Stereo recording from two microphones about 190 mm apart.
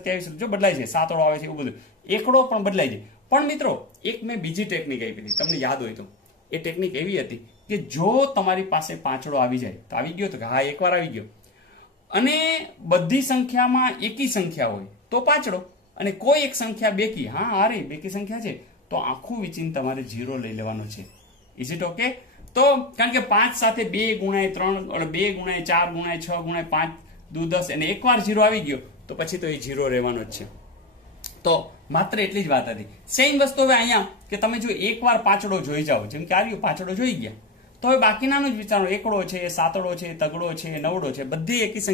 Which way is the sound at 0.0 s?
50° left (ahead or behind).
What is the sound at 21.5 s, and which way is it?
Speech, 55° left (ahead or behind).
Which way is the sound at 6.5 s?
70° left (ahead or behind).